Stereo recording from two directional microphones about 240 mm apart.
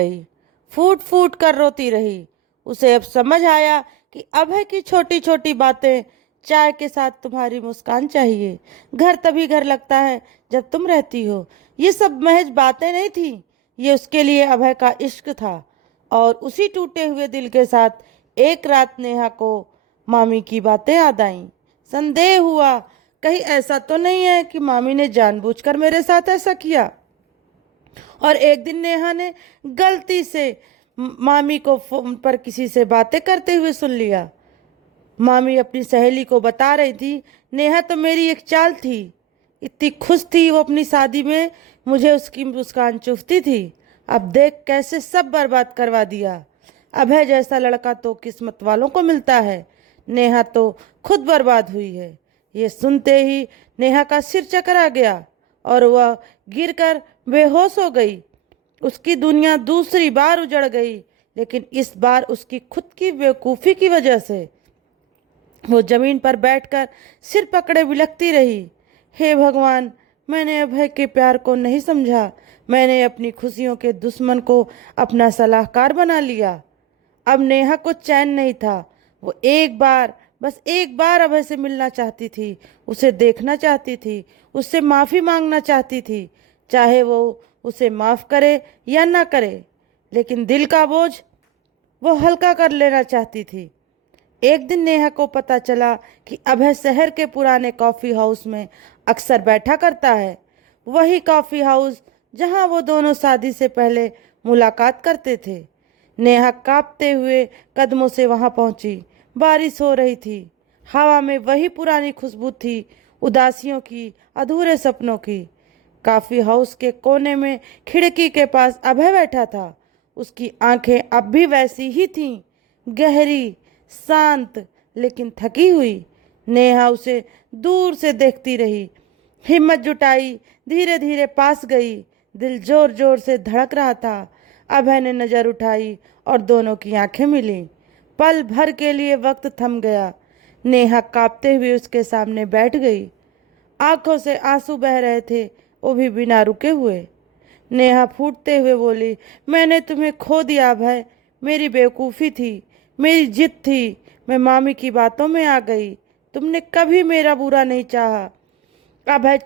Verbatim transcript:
रही, फूट फूट कर रोती रही। उसे अब समझ आया कि अभय की छोटी छोटी बातें, चाय के साथ तुम्हारी मुस्कान चाहिए, घर तभी घर लगता है जब तुम रहती हो, ये सब महज बातें नहीं थी, ये उसके लिए अभय का इश्क था। और उसी टूटे हुए दिल के साथ एक रात नेहा को मामी की बातें याद आईं। संदेह हुआ कहीं ऐसा तो नहीं है कि मामी ने जानबूझकर मेरे साथ ऐसा किया। और एक दिन नेहा ने गलती से मामी को फोन पर किसी से बातें करते हुए सुन लिया। मामी अपनी सहेली को बता रही थी, नेहा तो मेरी एक चाल थी, इतनी खुश थी वो अपनी शादी में, मुझे उसकी मुस्कान चुभती थी, अब देख कैसे सब बर्बाद करवा दिया। अभय जैसा लड़का तो किस्मत वालों को मिलता है, नेहा तो खुद बर्बाद हुई है। ये सुनते ही नेहा का सिर चकरा गया और वह गिरकर बेहोश हो गई। उसकी दुनिया दूसरी बार उजड़ गई, लेकिन इस बार उसकी खुद की बेवकूफ़ी की वजह से। वो जमीन पर बैठकर सिर पकड़े बिलखती रही। हे भगवान, मैंने अभय के प्यार को नहीं समझा, मैंने अपनी खुशियों के दुश्मन को अपना सलाहकार बना लिया। अब नेहा को चैन नहीं था, वो एक बार, बस एक बार अभय से मिलना चाहती थी, उसे देखना चाहती थी, उससे माफ़ी मांगना चाहती थी, चाहे वो उसे माफ़ करे या ना करे, लेकिन दिल का बोझ वो हल्का कर लेना चाहती थी। एक दिन नेहा को पता चला कि अभय शहर के पुराने कॉफ़ी हाउस में अक्सर बैठा करता है, वही कॉफ़ी हाउस जहां वो दोनों शादी से पहले मुलाकात करते थे। नेहा कांपते हुए कदमों से वहां पहुंची। बारिश हो रही थी, हवा में वही पुरानी खुशबू थी, उदासियों की, अधूरे सपनों की। कॉफ़ी हाउस के कोने में खिड़की के पास अभय बैठा था। उसकी आंखें अब भी वैसी ही थीं, गहरी, शांत, लेकिन थकी हुई। नेहा उसे दूर से देखती रही, हिम्मत जुटाई, धीरे धीरे पास गई। दिल जोर जोर से धड़क रहा था। अभय ने नज़र उठाई और दोनों की आंखें मिली। पल भर के लिए वक्त थम गया। नेहा कांपते हुए उसके सामने बैठ गई। आंखों से आंसू बह रहे थे, वो भी बिना रुके हुए। नेहा फूटते हुए बोली, मैंने तुम्हें खो दिया अभय, मेरी बेवकूफ़ी थी, मेरी जिद थी, मैं मामी की बातों में आ गई, तुमने कभी मेरा बुरा नहीं चाहा। अभय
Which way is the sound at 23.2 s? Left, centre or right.
Right.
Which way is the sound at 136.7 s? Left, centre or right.
Right.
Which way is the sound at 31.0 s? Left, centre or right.
Right.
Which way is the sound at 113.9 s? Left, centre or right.
Right.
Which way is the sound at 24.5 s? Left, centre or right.
Right.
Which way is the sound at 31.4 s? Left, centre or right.
Right.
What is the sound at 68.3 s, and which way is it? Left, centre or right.
Speech, right.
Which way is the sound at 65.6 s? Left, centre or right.
Right.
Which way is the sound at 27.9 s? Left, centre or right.
Right.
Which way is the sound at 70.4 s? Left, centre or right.
Right.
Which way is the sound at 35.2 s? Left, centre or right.
Right.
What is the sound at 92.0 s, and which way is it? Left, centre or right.
Speech, right.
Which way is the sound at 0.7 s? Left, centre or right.
Right.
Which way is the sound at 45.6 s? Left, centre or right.
Right.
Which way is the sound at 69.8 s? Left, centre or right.
Right.